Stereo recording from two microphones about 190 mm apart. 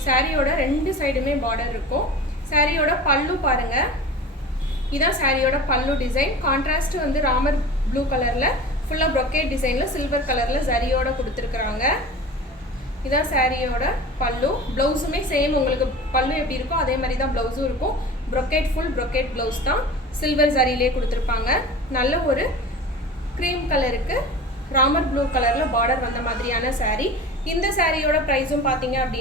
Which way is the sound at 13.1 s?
45° left (ahead or behind).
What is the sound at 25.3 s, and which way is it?
A woman's voice, 45° left (ahead or behind).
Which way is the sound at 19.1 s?
50° left (ahead or behind).